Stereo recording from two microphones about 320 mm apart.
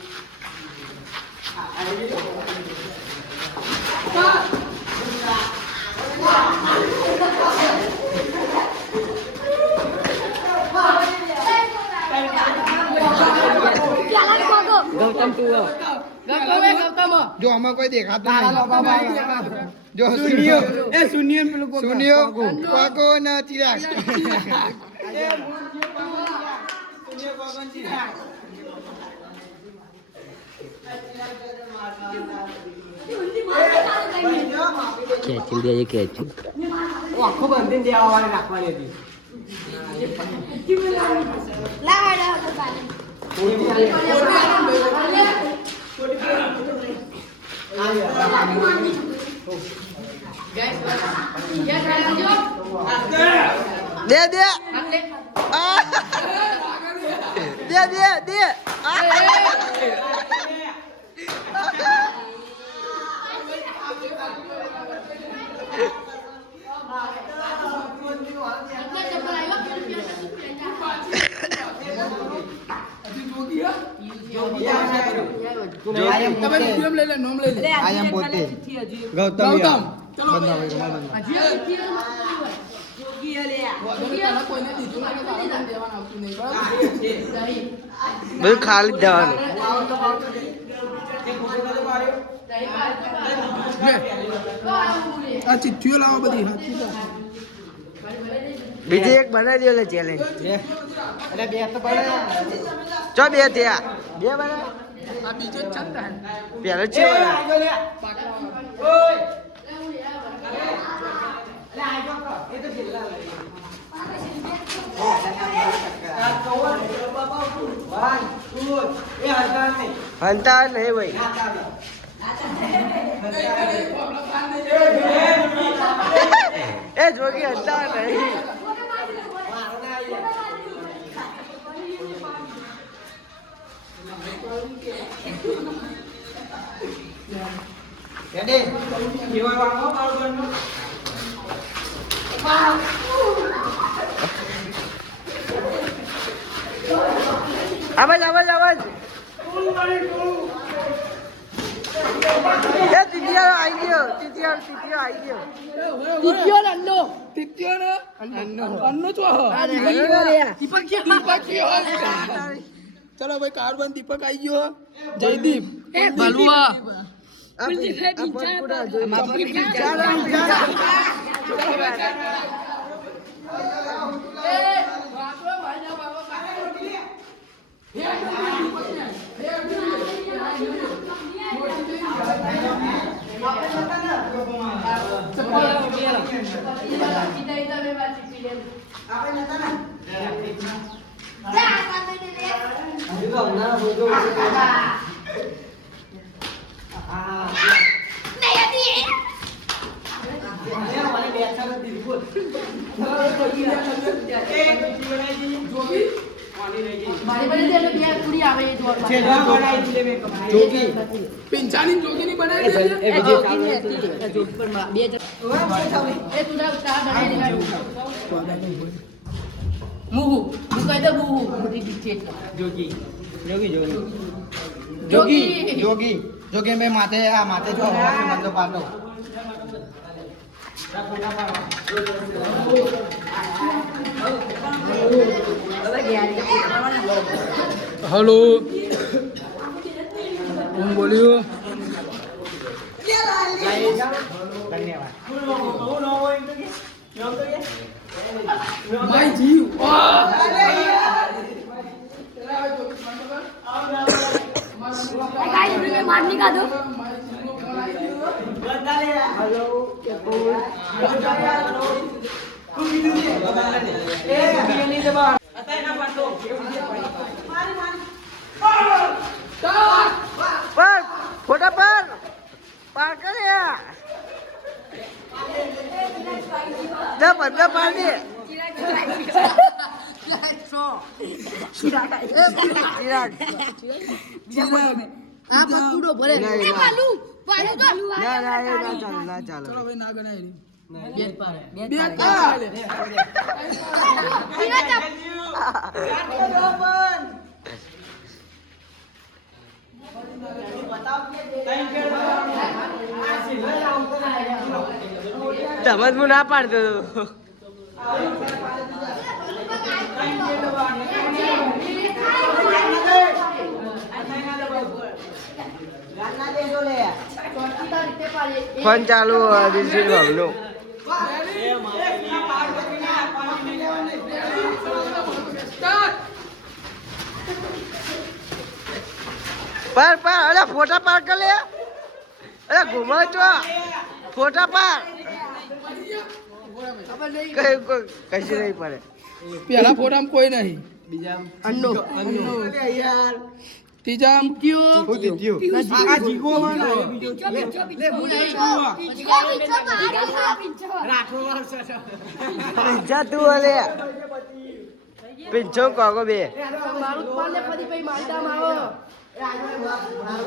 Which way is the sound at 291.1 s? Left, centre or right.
Centre.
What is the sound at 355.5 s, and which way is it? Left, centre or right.
A man's voice, centre.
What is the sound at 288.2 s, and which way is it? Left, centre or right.
Speech, centre.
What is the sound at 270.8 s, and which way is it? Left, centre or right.
Dog, centre.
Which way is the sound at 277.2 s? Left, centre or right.
Centre.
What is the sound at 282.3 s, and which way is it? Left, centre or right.
Speech, centre.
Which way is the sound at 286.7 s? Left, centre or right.
Right.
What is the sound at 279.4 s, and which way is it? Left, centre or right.
Chuckle, centre.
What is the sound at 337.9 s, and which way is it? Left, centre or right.
A man's voice, centre.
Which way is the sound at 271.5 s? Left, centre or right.
Centre.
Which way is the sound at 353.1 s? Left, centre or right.
Centre.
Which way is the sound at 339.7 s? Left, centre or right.
Right.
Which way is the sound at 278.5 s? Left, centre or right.
Right.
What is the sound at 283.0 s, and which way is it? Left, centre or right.
Speech, centre.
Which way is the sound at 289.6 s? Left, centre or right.
Left.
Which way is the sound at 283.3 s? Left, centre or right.
Right.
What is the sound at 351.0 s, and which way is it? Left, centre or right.
A man's voice, right.